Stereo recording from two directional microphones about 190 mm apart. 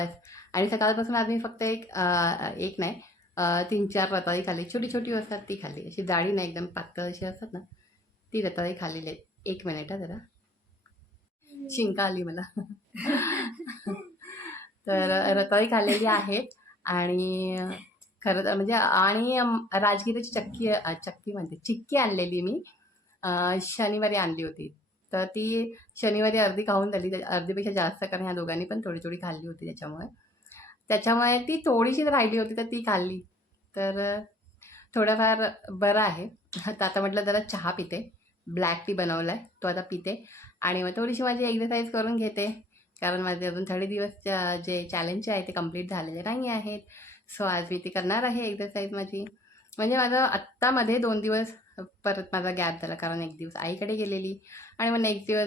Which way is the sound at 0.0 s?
15° left (ahead or behind).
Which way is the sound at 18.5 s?
15° left (ahead or behind).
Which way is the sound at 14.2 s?
15° left (ahead or behind).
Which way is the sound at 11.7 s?
15° left (ahead or behind).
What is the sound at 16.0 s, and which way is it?
A woman's voice, 15° left (ahead or behind).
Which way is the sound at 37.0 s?
15° left (ahead or behind).